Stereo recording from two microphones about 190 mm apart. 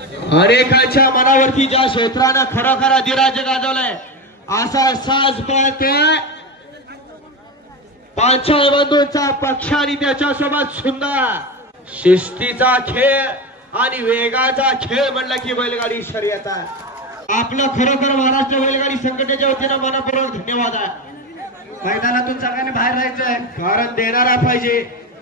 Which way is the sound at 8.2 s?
30° left (ahead or behind).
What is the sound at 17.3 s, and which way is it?
A man's voice, 45° left (ahead or behind).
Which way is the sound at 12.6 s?
10° right (ahead or behind).